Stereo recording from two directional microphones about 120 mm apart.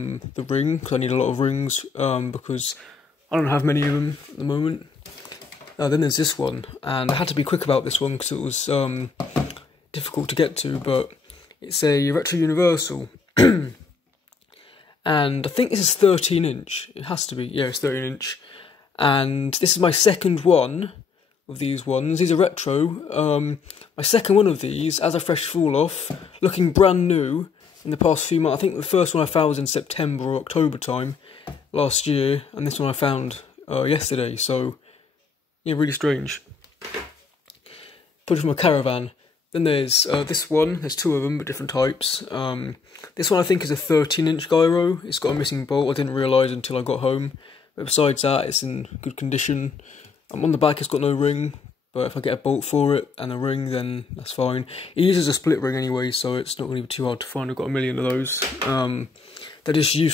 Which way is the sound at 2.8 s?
5° left (ahead or behind).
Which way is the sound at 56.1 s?
50° left (ahead or behind).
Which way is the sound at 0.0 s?
60° left (ahead or behind).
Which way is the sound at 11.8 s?
30° left (ahead or behind).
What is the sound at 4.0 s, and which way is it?
Speech, 40° left (ahead or behind).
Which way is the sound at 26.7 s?
70° left (ahead or behind).